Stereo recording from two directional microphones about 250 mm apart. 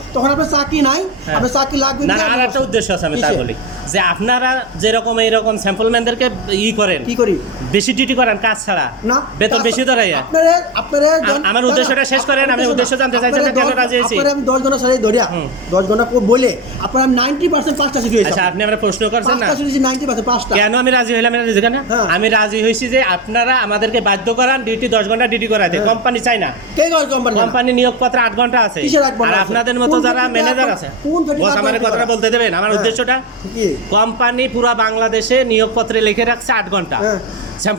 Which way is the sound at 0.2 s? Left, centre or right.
Right.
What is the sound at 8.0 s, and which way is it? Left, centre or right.
A man's voice, right.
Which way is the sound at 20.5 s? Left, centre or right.
Right.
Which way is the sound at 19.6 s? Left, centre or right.
Right.